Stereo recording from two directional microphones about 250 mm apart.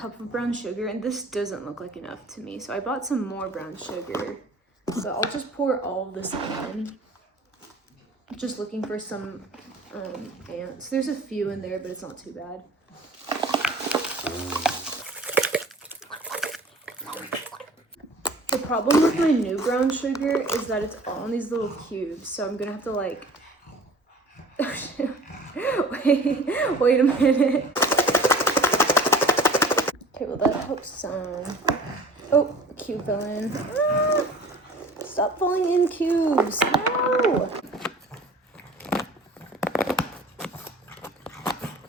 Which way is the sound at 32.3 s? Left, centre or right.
Centre.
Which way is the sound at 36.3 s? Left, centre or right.
Centre.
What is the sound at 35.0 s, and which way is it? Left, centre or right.
Speech, centre.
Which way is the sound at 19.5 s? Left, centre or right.
Centre.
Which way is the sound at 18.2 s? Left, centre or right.
Centre.